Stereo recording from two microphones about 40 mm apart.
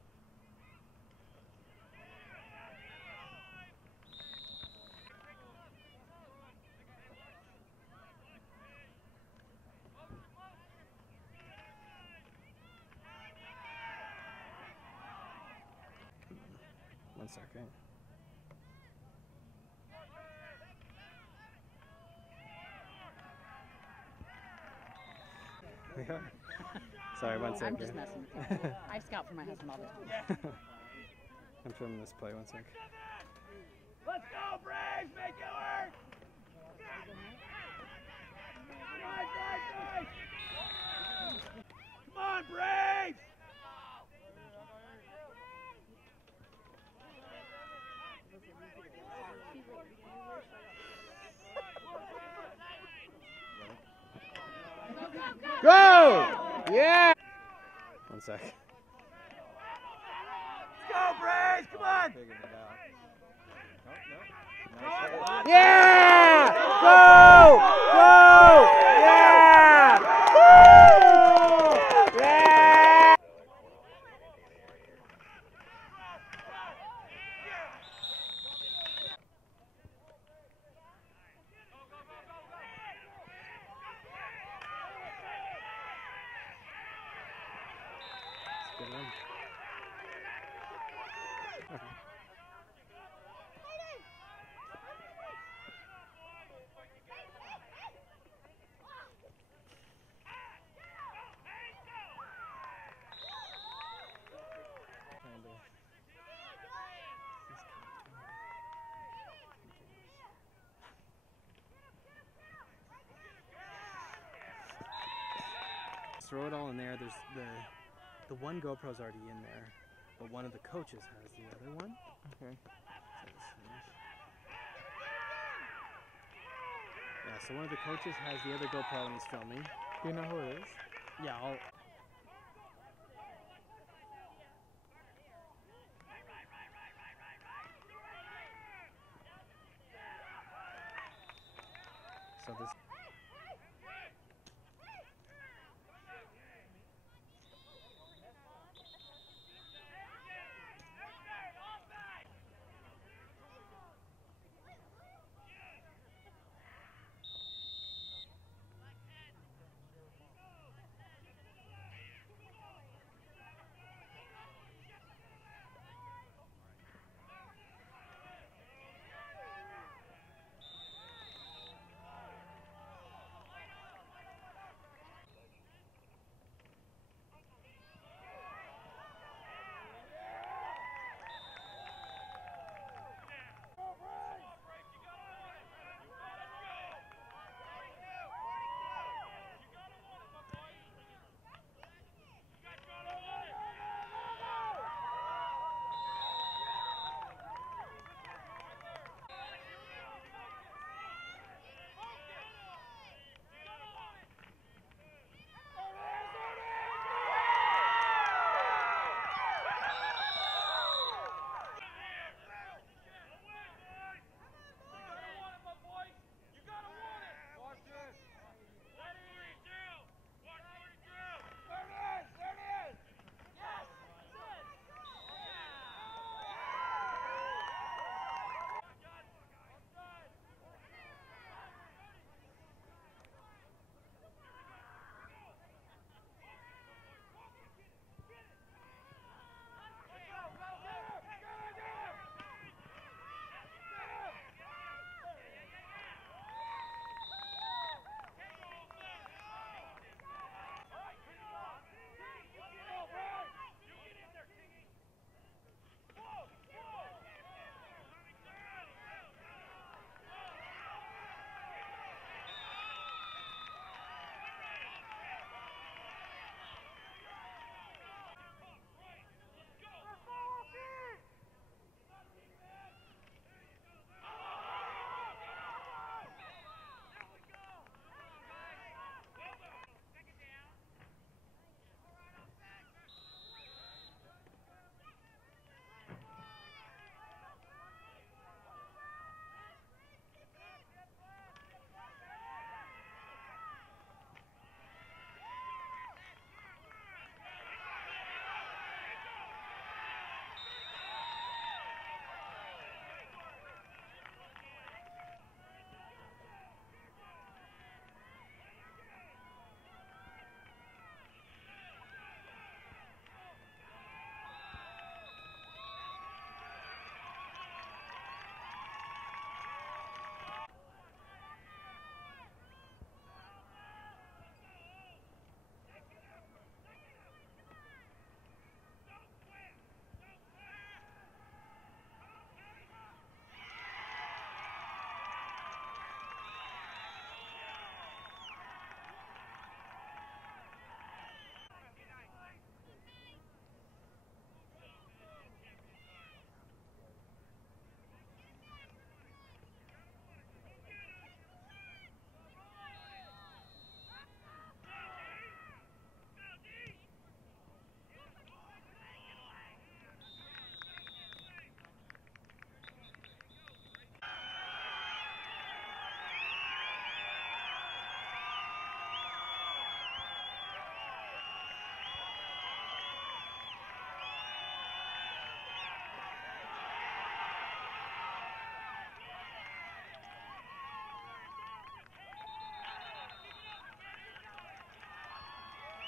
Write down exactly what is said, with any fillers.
One second. Sorry, one second. I'm just messing. I scout for my husband all the time. I'm filming this play, one sec. Let's go, Braves! Make it work! Nice, nice, nice. Come on, Braves! Go! Yeah! One sec. Let's go, Braves! Come on! Yeah! Go! Go! Yeah! Woo! Yeah! Good run. Throw it all in there. There's the the one GoPro's already in there, but one of the coaches has the other one. Okay. Yeah, so one of the coaches has the other GoPro and he's filming. Do you know who it is? Yeah, I'll... So this...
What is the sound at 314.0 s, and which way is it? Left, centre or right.
Run, centre.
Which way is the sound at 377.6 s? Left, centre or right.
Centre.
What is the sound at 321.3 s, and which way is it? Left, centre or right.
Vehicle, centre.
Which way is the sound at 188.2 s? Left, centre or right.
Centre.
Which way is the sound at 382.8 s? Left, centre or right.
Centre.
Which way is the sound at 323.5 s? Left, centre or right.
Centre.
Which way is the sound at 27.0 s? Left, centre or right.
Centre.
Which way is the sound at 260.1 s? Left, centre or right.
Centre.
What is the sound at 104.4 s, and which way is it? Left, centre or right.
Run, centre.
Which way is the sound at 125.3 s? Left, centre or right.
Left.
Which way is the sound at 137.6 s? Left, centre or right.
Centre.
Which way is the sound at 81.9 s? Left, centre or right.
Centre.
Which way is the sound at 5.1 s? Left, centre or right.
Centre.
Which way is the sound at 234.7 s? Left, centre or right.
Centre.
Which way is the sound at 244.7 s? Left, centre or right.
Centre.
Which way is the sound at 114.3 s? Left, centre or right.
Centre.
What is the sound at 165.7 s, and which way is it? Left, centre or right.
Vehicle, centre.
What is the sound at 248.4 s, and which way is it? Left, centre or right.
Run, centre.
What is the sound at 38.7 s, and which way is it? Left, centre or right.
Run, centre.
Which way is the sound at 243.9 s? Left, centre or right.
Centre.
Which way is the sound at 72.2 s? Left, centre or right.
Centre.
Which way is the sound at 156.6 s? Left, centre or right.
Centre.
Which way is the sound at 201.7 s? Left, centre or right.
Centre.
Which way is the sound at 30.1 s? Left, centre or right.
Centre.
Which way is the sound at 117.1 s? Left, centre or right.
Centre.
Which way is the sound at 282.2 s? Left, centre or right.
Centre.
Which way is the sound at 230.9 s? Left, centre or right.
Centre.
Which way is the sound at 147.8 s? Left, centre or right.
Centre.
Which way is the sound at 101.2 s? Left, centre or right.
Centre.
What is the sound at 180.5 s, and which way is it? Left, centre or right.
Run, centre.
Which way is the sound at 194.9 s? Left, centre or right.
Centre.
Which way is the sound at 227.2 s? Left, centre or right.
Centre.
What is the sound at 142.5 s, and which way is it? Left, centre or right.
Speech, left.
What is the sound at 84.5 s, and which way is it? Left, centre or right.
Run, centre.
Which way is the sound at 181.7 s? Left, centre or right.
Centre.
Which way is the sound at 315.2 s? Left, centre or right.
Centre.